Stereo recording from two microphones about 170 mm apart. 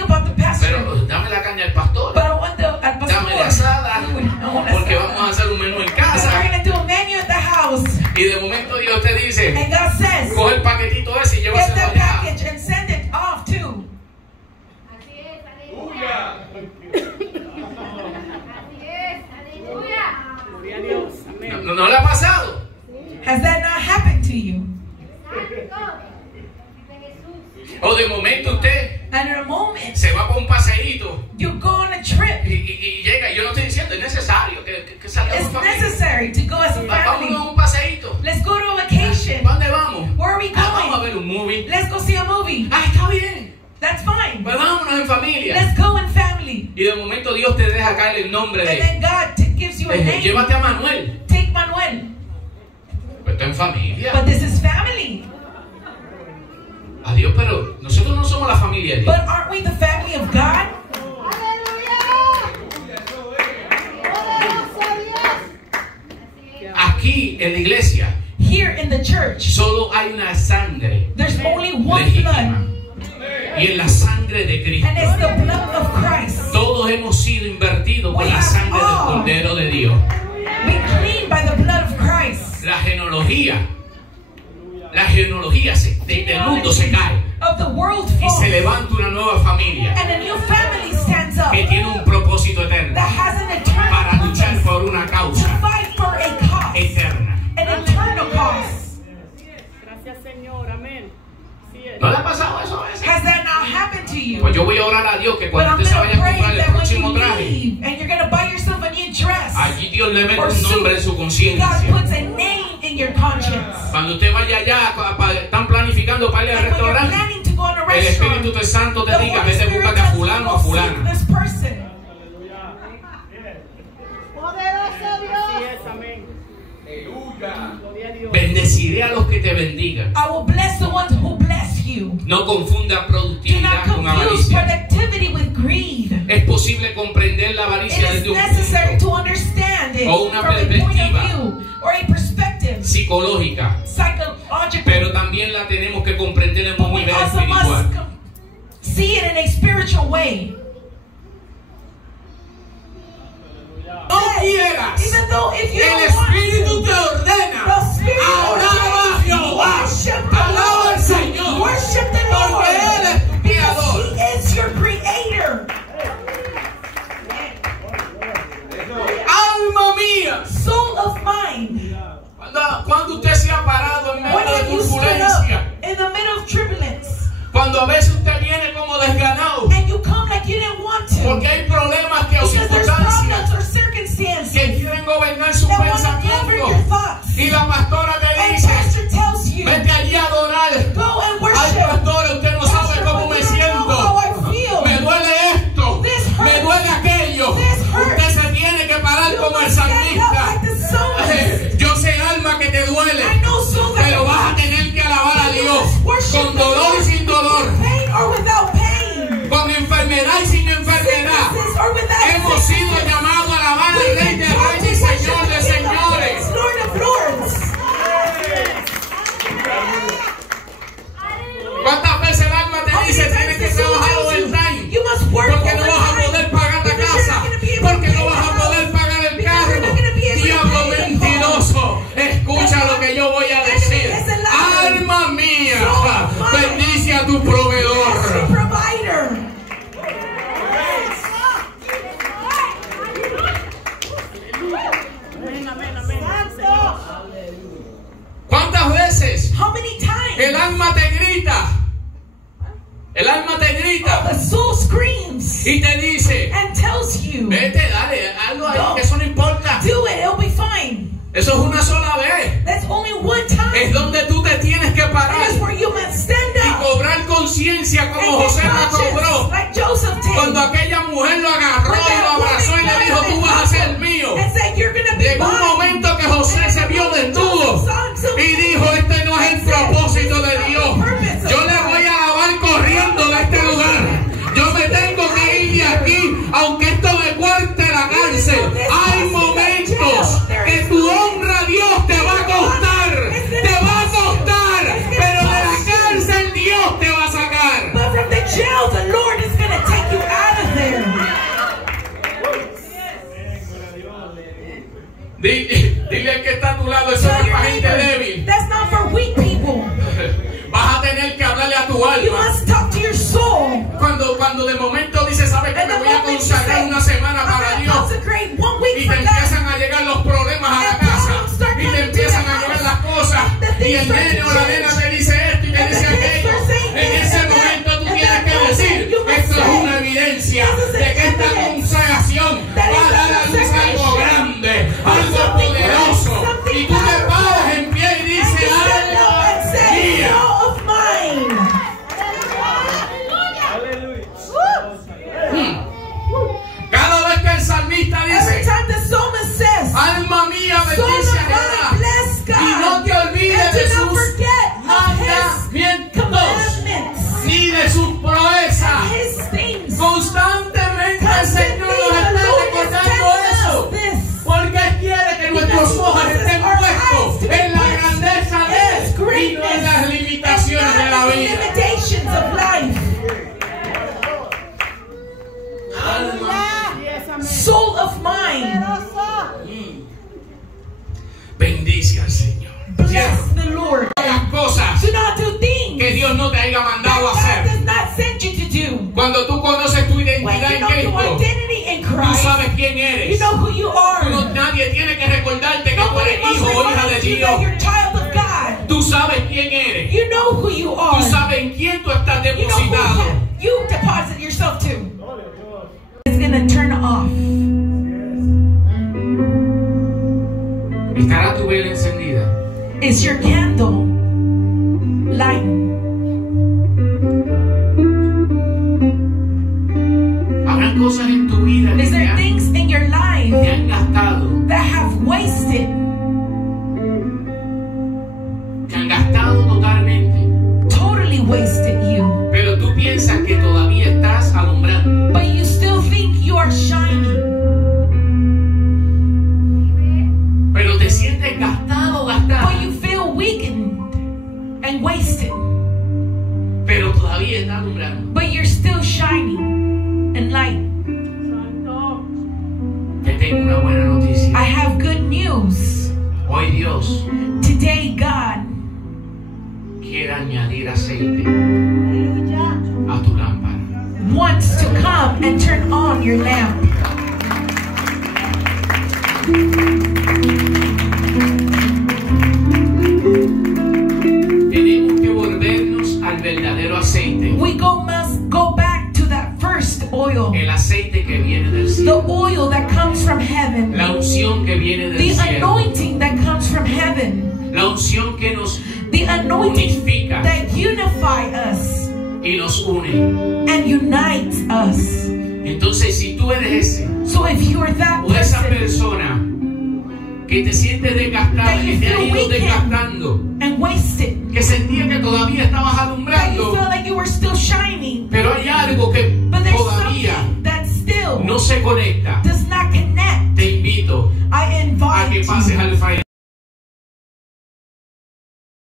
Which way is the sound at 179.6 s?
40° right (ahead or behind).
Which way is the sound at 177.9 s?
40° right (ahead or behind).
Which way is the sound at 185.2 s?
40° right (ahead or behind).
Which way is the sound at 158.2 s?
40° right (ahead or behind).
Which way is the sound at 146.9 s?
40° right (ahead or behind).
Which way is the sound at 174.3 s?
40° right (ahead or behind).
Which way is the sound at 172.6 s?
40° right (ahead or behind).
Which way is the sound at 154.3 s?
45° right (ahead or behind).